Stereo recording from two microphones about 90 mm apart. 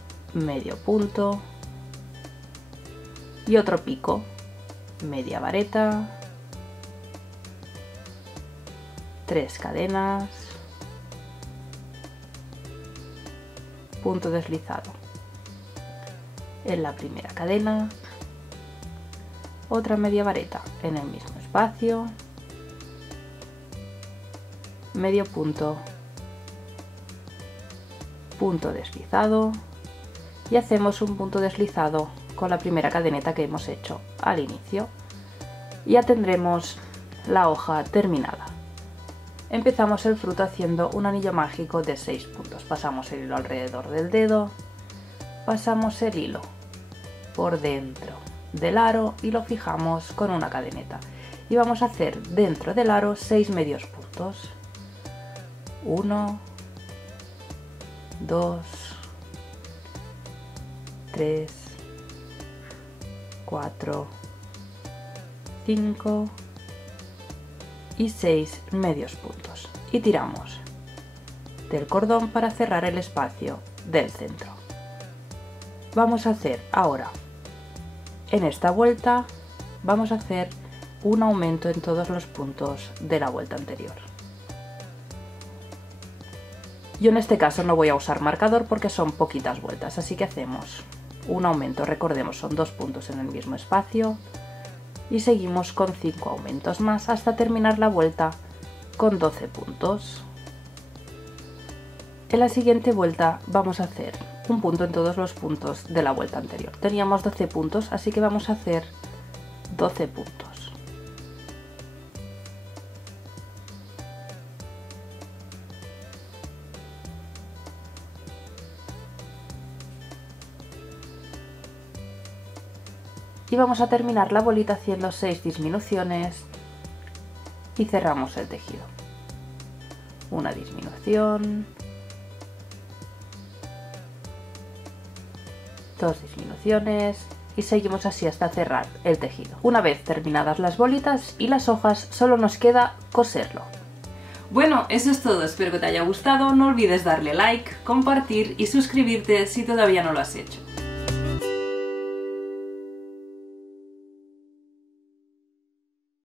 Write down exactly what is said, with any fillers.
medio punto y otro pico, media vareta, tres cadenas, punto deslizado. En la primera cadena, otra media vareta en el mismo espacio, medio punto, punto deslizado y hacemos un punto deslizado con la primera cadeneta que hemos hecho al inicio. Ya tendremos la hoja terminada. Empezamos el fruto haciendo un anillo mágico de seis puntos. Pasamos el hilo alrededor del dedo, pasamos el hilo por dentro del aro y lo fijamos con una cadeneta. Y vamos a hacer dentro del aro seis medios puntos. uno, dos, tres, cuatro, cinco y seis medios puntos y tiramos del cordón para cerrar el espacio del centro. Vamos a hacer ahora en esta vuelta, vamos a hacer un aumento en todos los puntos de la vuelta anterior. Yo en este caso no voy a usar marcador porque son poquitas vueltas, así que hacemos un aumento, recordemos son dos puntos en el mismo espacio y seguimos con cinco aumentos más hasta terminar la vuelta con doce puntos. En la siguiente vuelta vamos a hacer un punto en todos los puntos de la vuelta anterior. Teníamos doce puntos, así que vamos a hacer doce puntos. Y vamos a terminar la bolita haciendo seis disminuciones y cerramos el tejido. Una disminución, dos disminuciones y seguimos así hasta cerrar el tejido. Una vez terminadas las bolitas y las hojas, solo nos queda coserlo. Bueno, eso es todo, espero que te haya gustado, no olvides darle like, compartir y suscribirte si todavía no lo has hecho.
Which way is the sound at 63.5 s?
15° left (ahead or behind).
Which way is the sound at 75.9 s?
5° left (ahead or behind).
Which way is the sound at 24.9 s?
5° left (ahead or behind).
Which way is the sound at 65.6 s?
5° left (ahead or behind).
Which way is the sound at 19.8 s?
5° left (ahead or behind).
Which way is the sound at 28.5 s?
10° left (ahead or behind).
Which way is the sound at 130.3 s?
10° left (ahead or behind).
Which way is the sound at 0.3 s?
5° left (ahead or behind).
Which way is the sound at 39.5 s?
5° left (ahead or behind).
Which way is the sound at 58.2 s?
10° left (ahead or behind).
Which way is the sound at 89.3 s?
10° left (ahead or behind).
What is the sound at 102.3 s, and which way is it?
Speech, 10° left (ahead or behind).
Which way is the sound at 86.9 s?
10° left (ahead or behind).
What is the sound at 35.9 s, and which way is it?
Speech, 5° left (ahead or behind).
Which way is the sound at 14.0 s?
5° left (ahead or behind).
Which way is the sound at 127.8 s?
15° left (ahead or behind).